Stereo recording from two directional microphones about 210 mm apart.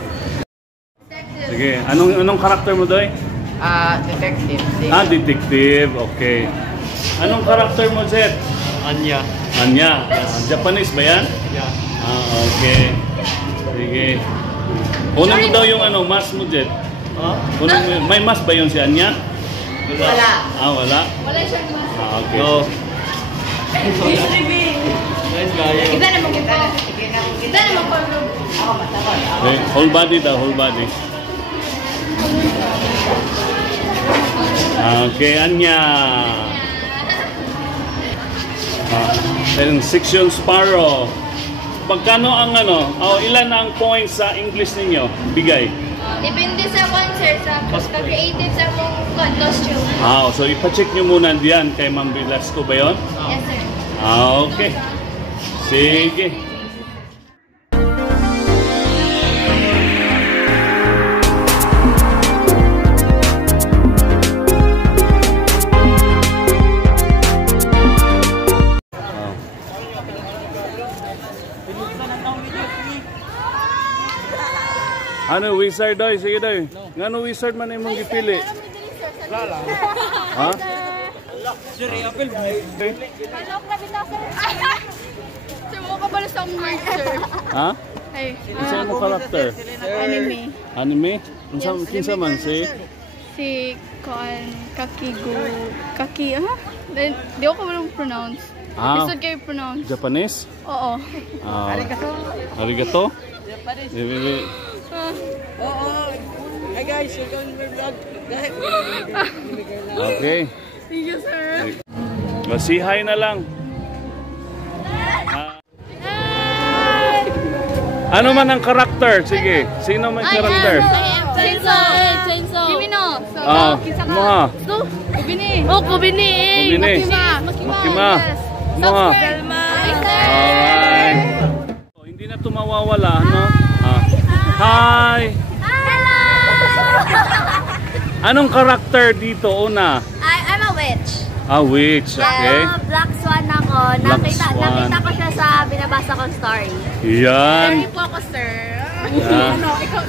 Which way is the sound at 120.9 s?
20° right (ahead or behind).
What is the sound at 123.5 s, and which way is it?
A man's voice, centre (ahead or behind).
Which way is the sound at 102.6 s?
30° left (ahead or behind).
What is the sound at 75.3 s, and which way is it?
Speech, 15° left (ahead or behind).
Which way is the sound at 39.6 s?
20° left (ahead or behind).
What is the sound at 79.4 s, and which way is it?
Speech, 10° right (ahead or behind).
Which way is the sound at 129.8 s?
10° right (ahead or behind).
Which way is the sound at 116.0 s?
5° left (ahead or behind).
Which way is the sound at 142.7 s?
10° right (ahead or behind).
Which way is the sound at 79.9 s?
30° right (ahead or behind).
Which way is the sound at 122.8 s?
5° right (ahead or behind).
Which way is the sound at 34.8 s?
20° left (ahead or behind).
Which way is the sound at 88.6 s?
20° left (ahead or behind).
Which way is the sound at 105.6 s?
45° left (ahead or behind).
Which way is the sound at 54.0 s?
20° left (ahead or behind).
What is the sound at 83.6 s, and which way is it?
Speech, 5° left (ahead or behind).